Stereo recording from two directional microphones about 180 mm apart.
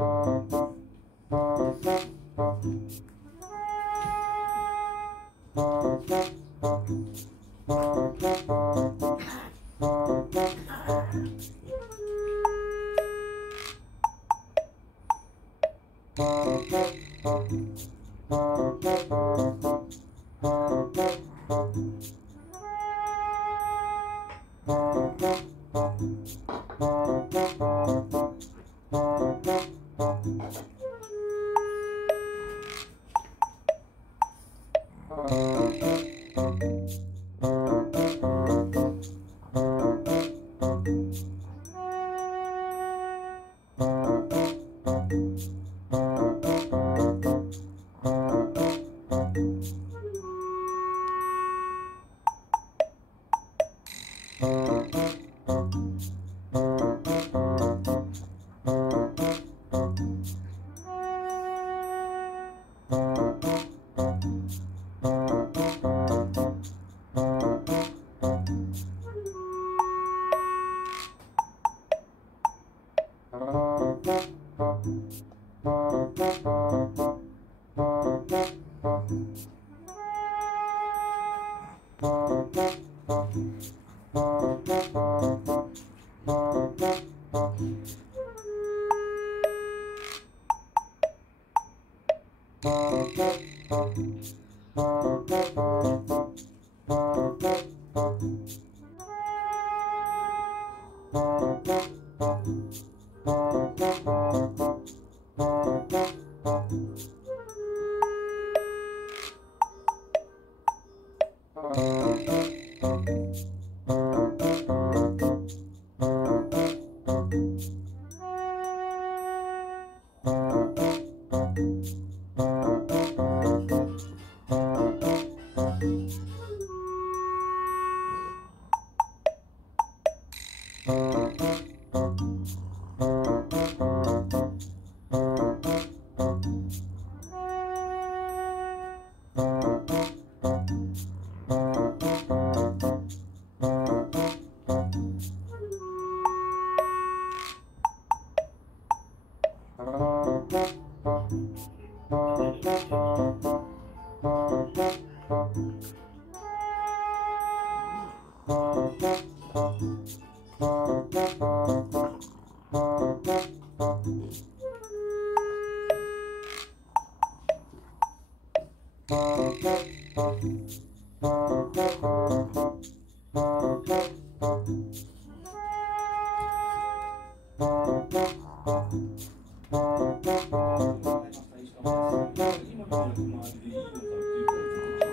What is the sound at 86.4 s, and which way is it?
Music, 20° right (ahead or behind).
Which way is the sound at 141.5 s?
15° right (ahead or behind).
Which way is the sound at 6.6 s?
Centre (ahead or behind).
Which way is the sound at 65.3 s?
20° right (ahead or behind).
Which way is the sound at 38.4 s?
Centre (ahead or behind).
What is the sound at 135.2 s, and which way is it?
Music, 20° right (ahead or behind).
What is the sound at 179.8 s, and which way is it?
Music, 20° right (ahead or behind).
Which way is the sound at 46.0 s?
20° right (ahead or behind).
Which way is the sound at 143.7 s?
20° right (ahead or behind).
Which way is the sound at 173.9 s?
Centre (ahead or behind).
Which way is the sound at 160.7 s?
20° right (ahead or behind).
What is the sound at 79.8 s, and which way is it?
Music, centre (ahead or behind).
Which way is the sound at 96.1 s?
Centre (ahead or behind).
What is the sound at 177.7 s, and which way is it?
Music, 20° right (ahead or behind).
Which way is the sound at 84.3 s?
15° right (ahead or behind).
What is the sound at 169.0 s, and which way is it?
Music, 15° right (ahead or behind).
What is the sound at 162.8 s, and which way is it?
Music, 20° right (ahead or behind).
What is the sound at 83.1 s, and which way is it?
Music, centre (ahead or behind).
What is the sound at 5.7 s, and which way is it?
Music, 20° right (ahead or behind).